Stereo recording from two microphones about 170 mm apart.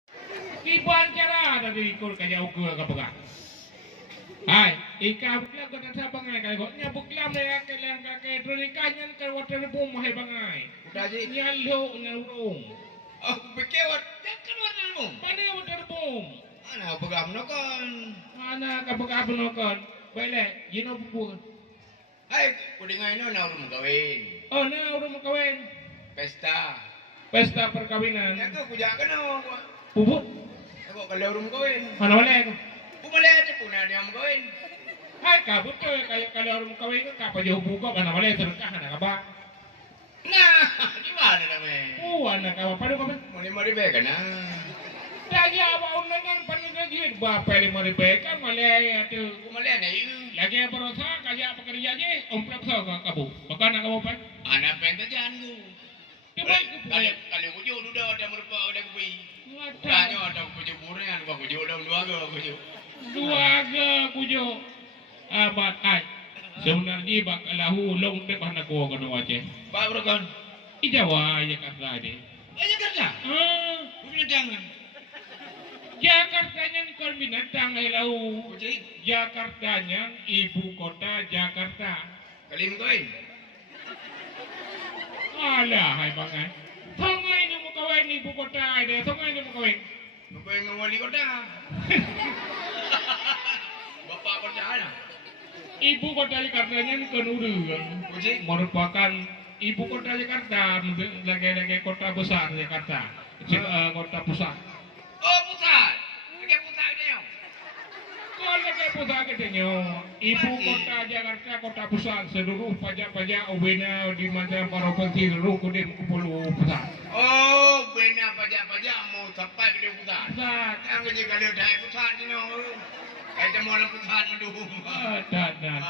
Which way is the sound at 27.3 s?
45° left (ahead or behind).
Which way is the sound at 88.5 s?
30° left (ahead or behind).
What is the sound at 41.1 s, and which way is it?
A man's voice, 45° left (ahead or behind).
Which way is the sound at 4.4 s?
40° left (ahead or behind).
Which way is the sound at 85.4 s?
30° left (ahead or behind).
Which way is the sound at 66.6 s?
35° left (ahead or behind).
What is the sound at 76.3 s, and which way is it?
A man's voice, 35° left (ahead or behind).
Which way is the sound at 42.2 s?
45° left (ahead or behind).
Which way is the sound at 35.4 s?
40° left (ahead or behind).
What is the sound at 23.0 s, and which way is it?
A man's voice, 35° left (ahead or behind).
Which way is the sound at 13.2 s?
45° left (ahead or behind).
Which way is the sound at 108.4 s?
30° left (ahead or behind).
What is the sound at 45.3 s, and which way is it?
A man's voice, 40° left (ahead or behind).